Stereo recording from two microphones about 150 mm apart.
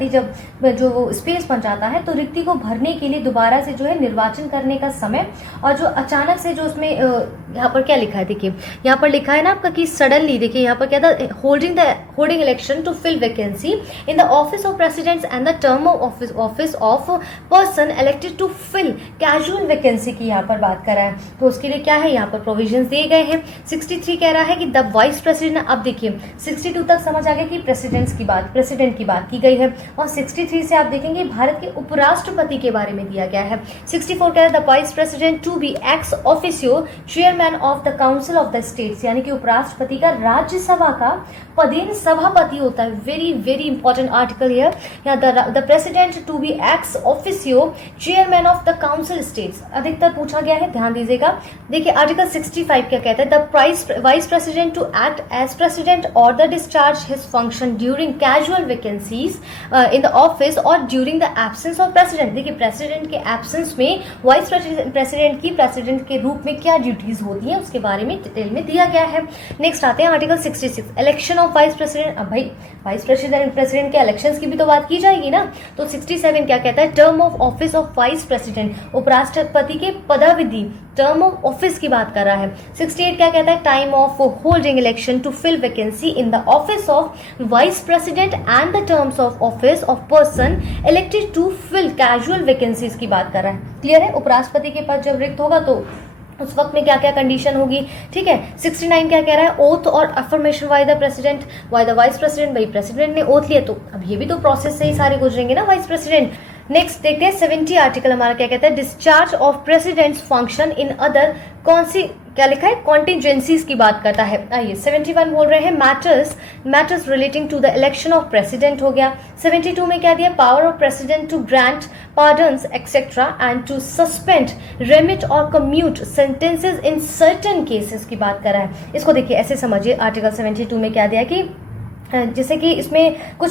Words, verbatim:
जब जो वो स्पेस बन जाता है तो रिक्ति को भरने के लिए दोबारा से जो है निर्वाचन करने का समय, और जो अचानक से जो उसमें यहाँ पर क्या लिखा है, देखिए यहाँ पर लिखा है ना आपका कि सडनली, देखिए यहाँ पर क्या था, holding the holding election to fill vacancy in the office of presidents and the term of office office of person elected to fill casual vacancy की यहाँ पर बात कर रहा है। तो उसके लिए क्या है, यहाँ पर प्रोविजंस दिए गए हैं। सिक्सटी थ्री कह रहा है कि द वाइस प्रेसिडेंट, अब देखिए सिक्सटी टू तक समझ आ गया कि प्रेसिडेंट्स की बात प्रेसिडेंट की बात की गई है, और सिक्सटी थ्री से आप देखेंगे भारत के उपराष्ट्रपति के बारे में दिया गया है। सिक्सटी फोर कह रहा है the vice president to be ex officio chairman of the council of the states, यानी कि उपराष्ट्रपति का राज्यसभा का पदेन सभापति होता है। Very very important article here, the president to be ex officio chairman of the council states अधिकतर पूछा गया है, ध्यान दीजिएगा। देखिए आर्टिकल सिक्सटी फाइव क्या कहता है, the vice president to act as president और the discharge his function during casual vacancies in the office और during the absence of president. देखिए प्रेसिडेंट के एब्सेंस में वाइस प्रेसिडेंट की प्रेसिडेंट के रूप में क्या ड्यूटीज होती हैं उसके बारे में डिटेल में दिया गया है। नेक्स्ट आते हैं article sixty six, election of vice president. अब भाई वाइस प्रेसिडेंट प्रेसिडेंट के इलेक्शंस की भी तो बात की जाएगी ना। तो सिक्सटी सेवन क्या कहता है, term of office of vice president, उपराष्ट्रपति के पदावधि टर्म ऑफ ऑफिस की बात कर रहा है। सिक्सटी एट क्या कहता है, time of holding election to fill vacancy in the office of vice president and the terms of office of person elected to fill casual vacancies की बात कर रहा है। क्लियर है, उपराष्ट्रपति के पद जब रिक्त होगा तो उस वक्त में क्या क्या कंडीशन होगी, ठीक है। सिक्सटी नाइन क्या कह रहा है, ओथ और affirmation why the president why the vice president, भाई प्रेसिडेंट ने ओथ लिया तो अब ये भी तो प्रोसेस से ही सारे गुजरेंगे ना वाइस प्रेसिडेंट। नेक्स्ट देखते हैं सेवेंटी आर्टिकल हमारा क्या कहता है, discharge of presidents function in other कौन सी क्या लिखा है, कॉन्टिजेंसीज की बात करता है। आइए सेवेंटी वन बोल रहे हैं matters matters relating to the election of president हो गया। सेवेंटी टू में क्या दिया, power of president to grant pardons etcetera and to suspend remit और commute sentences in certain cases की बात कर रहा है। इसको देखिए ऐसे समझिए, आर्टिकल सेवेंटी टू में क्या दिया कि जैसे कि इसमें कुछ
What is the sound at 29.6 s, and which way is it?
A woman's voice, 50° right (ahead or behind).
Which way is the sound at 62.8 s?
Centre (ahead or behind).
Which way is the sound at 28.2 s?
40° right (ahead or behind).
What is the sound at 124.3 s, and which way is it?
A woman's voice, 5° right (ahead or behind).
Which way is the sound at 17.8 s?
Centre (ahead or behind).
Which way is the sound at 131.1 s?
60° right (ahead or behind).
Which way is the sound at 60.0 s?
40° right (ahead or behind).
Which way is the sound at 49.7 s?
45° right (ahead or behind).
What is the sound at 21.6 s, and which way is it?
A woman's voice, 10° right (ahead or behind).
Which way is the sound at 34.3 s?
10° right (ahead or behind).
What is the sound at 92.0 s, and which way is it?
A woman's voice, 50° right (ahead or behind).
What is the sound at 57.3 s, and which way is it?
A woman's voice, 35° right (ahead or behind).